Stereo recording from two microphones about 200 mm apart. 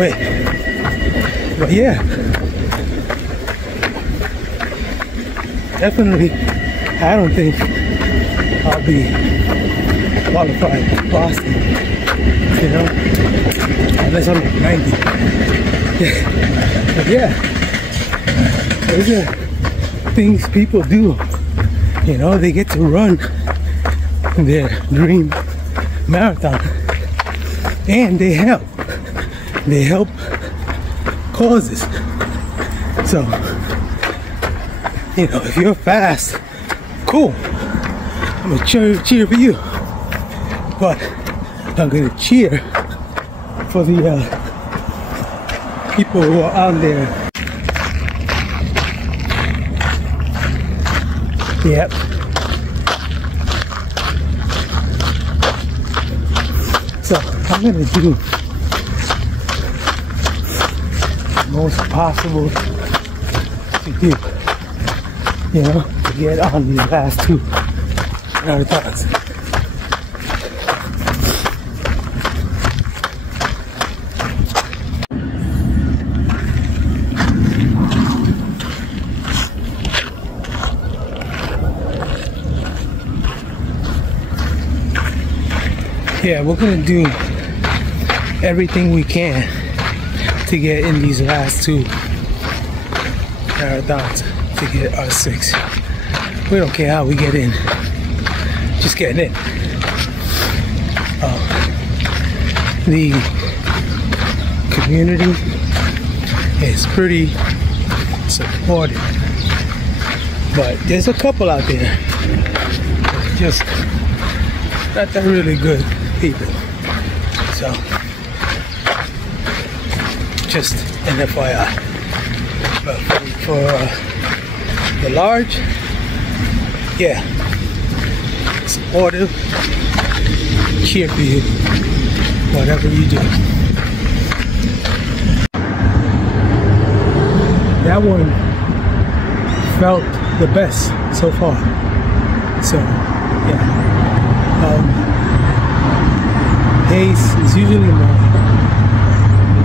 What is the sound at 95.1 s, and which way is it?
Speech, 5° right (ahead or behind).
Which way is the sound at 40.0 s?
Centre (ahead or behind).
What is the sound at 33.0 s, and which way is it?
Speech, 15° right (ahead or behind).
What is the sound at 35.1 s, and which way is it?
Speech, 5° right (ahead or behind).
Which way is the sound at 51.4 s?
5° right (ahead or behind).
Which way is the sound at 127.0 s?
5° right (ahead or behind).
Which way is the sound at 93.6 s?
Centre (ahead or behind).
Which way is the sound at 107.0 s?
5° right (ahead or behind).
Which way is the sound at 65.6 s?
5° right (ahead or behind).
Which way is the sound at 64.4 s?
Centre (ahead or behind).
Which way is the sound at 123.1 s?
5° right (ahead or behind).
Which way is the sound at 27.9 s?
Centre (ahead or behind).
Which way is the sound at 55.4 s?
Centre (ahead or behind).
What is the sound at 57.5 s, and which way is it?
Speech, 15° right (ahead or behind).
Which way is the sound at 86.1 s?
5° right (ahead or behind).